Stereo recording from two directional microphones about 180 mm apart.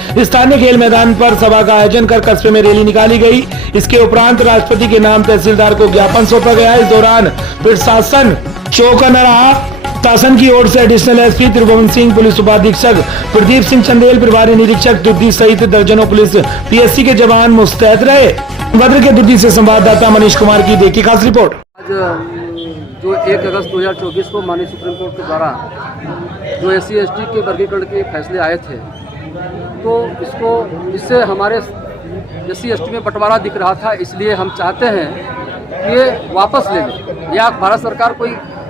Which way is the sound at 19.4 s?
35° right (ahead or behind).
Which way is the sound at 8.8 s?
45° right (ahead or behind).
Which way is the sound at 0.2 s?
35° right (ahead or behind).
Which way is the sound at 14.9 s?
40° right (ahead or behind).